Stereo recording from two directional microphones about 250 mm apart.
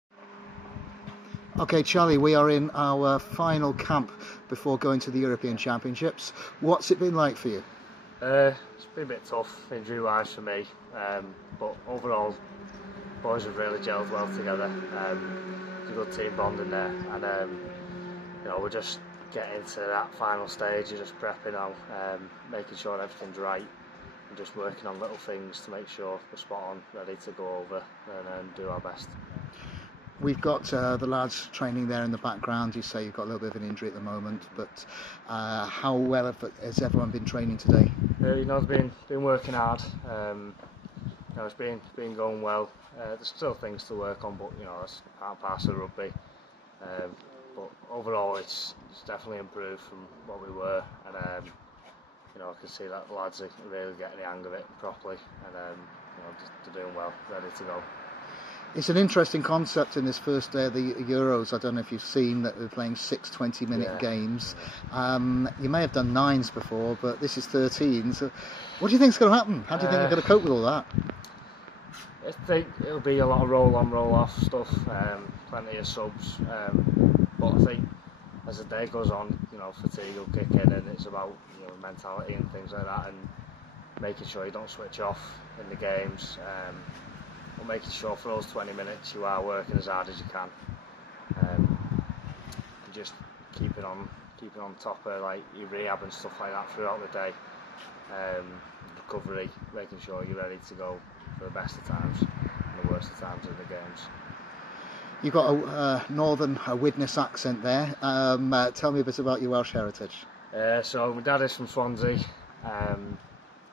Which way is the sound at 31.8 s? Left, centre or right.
Centre.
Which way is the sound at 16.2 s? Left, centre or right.
Centre.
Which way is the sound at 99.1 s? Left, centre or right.
Centre.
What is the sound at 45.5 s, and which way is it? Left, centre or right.
Speech, centre.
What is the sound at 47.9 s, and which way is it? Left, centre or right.
Speech, centre.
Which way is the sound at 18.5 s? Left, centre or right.
Centre.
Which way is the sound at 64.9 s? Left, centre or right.
Centre.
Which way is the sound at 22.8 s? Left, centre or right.
Centre.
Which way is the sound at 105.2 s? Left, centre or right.
Centre.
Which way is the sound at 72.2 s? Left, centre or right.
Centre.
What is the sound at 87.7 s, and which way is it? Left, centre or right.
Speech, centre.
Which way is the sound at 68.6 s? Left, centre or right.
Centre.